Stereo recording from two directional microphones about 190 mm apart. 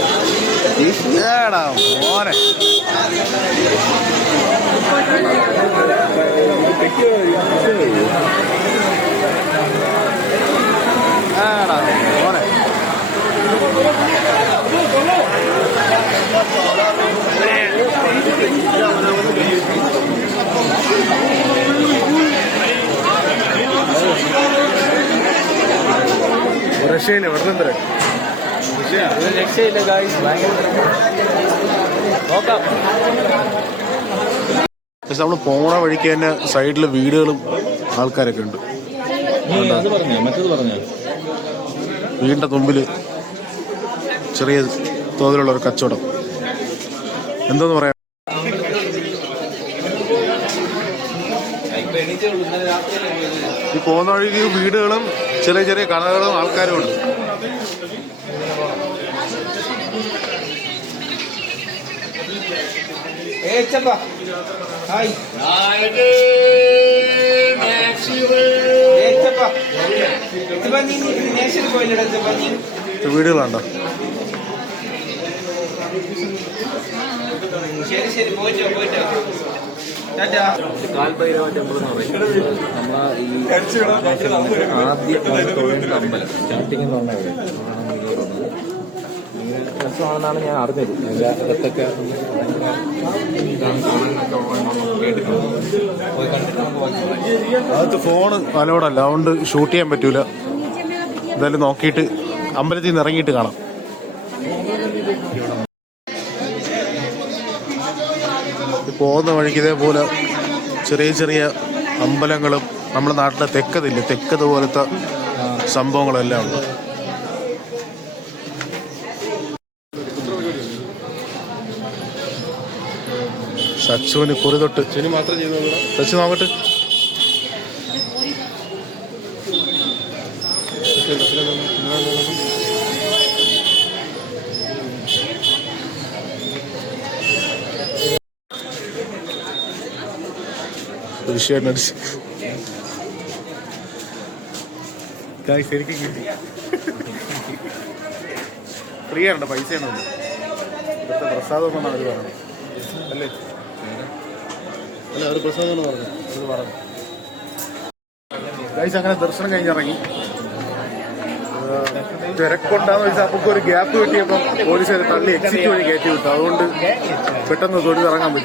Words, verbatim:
മോനെ ആടാ മോനെ രക്ഷയില്ല വെറുതെ രക്ഷയില്ല ഗായ്സ് ഭയങ്കര നോക്കാം. പക്ഷെ നമ്മൾ പോണ വഴിക്ക് തന്നെ സൈഡിൽ വീടുകളും ആൾക്കാരൊക്കെ ഉണ്ട്. വീടിന്റെ മുമ്പിൽ ചെറിയ തോതിലുള്ള ഒരു കച്ചവടം. എന്തോന്ന് പറയാ, ഈ പോകുന്ന വഴിക്ക് വീടുകളും ചെറിയ ചെറിയ കടകളും ആൾക്കാരും ഉണ്ട്. വീടുകളുണ്ടോ? കാൽഭൈരവ ടെമ്പിൾ എന്ന് പറയും. നമ്മളെ ഈ ആദ്യ തൊഴിലിന്റെ അമ്പലം സ്റ്റാർട്ടിങ് എന്ന് പറഞ്ഞാൽ രസമാണെന്നാണ് ഞാൻ അറിഞ്ഞത്. അതിൻ്റെ അകത്തൊക്കെ അകത്ത് ഫോണ് അലോടല്ല, അതുകൊണ്ട് ഷൂട്ട് ചെയ്യാൻ പറ്റൂല. എന്തായാലും നോക്കിയിട്ട് അമ്പലത്തിൽ നിന്ന് ഇറങ്ങിയിട്ട് കാണാം. പോകുന്ന വഴിക്ക് ഇതേപോലെ ചെറിയ ചെറിയ അമ്പലങ്ങളും നമ്മുടെ നാട്ടിലെ തെക്കതില്ല തെക്കത് പോലത്തെ സംഭവങ്ങളെല്ലാം ഉണ്ട്. സച്ചുവിന് കുറി തൊട്ട് ശനി മാത്രം ചെയ്യുന്ന സച്ചു നോക്കട്ടെ. ശരിക്കും കിട്ടി. ഫ്രീ ആണോ? പൈസയാണോ? ഇവിടുത്തെ പ്രസാദം എന്നാണ് അവർ പറഞ്ഞത് അല്ലേ? അല്ല അവർ പ്രസാദം എന്ന് പറഞ്ഞു അവർ പറഞ്ഞു. ഗൈസ് അങ്ങനെ ദർശനം കഴിഞ്ഞിറങ്ങി. തിരക്കുണ്ടാന്ന് വെച്ചാൽ നമുക്ക് ഒരു ഗ്യാപ്പ് കിട്ടിയപ്പോൾ പോലീസ് തള്ളി എക്സിറ്റ് വഴി കയറ്റി വിട്ടു. അതുകൊണ്ട് പെട്ടെന്ന് തൊഴിൽ ഇറങ്ങാൻ പറ്റും.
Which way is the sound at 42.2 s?
5° left (ahead or behind).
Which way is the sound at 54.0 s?
15° left (ahead or behind).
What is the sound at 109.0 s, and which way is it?
A man's voice, centre (ahead or behind).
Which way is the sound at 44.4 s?
Centre (ahead or behind).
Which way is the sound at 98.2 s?
20° left (ahead or behind).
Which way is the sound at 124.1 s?
Centre (ahead or behind).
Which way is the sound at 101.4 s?
Centre (ahead or behind).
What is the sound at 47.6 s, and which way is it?
Speech, 10° left (ahead or behind).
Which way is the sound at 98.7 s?
5° left (ahead or behind).